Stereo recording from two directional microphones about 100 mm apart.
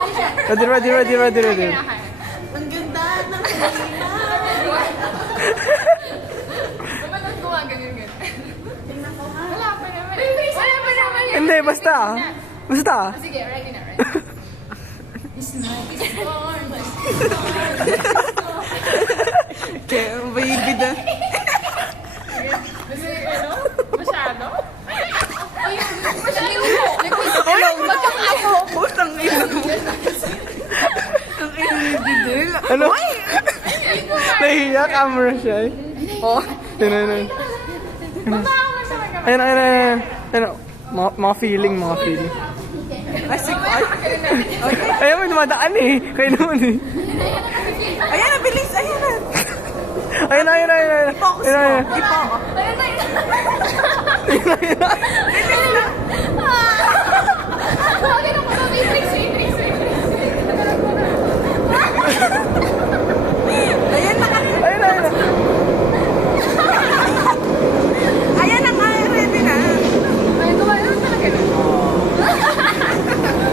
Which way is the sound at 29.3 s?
15° right (ahead or behind).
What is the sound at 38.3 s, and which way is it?
A woman's voice, 35° right (ahead or behind).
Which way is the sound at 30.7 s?
15° left (ahead or behind).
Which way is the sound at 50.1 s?
20° left (ahead or behind).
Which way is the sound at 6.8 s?
20° left (ahead or behind).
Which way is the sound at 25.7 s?
15° left (ahead or behind).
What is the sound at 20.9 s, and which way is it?
Laughter, 20° left (ahead or behind).